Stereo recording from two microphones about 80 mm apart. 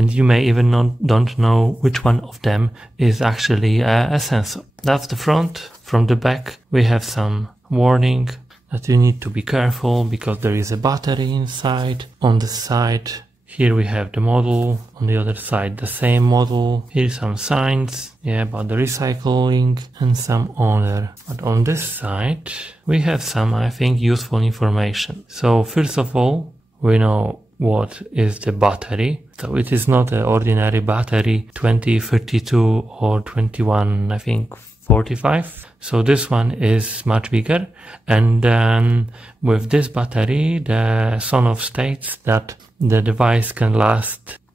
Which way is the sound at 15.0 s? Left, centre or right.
Right.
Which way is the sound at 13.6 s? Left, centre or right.
Centre.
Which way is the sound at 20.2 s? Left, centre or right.
Right.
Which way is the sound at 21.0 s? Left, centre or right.
Right.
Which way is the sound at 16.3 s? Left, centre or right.
Right.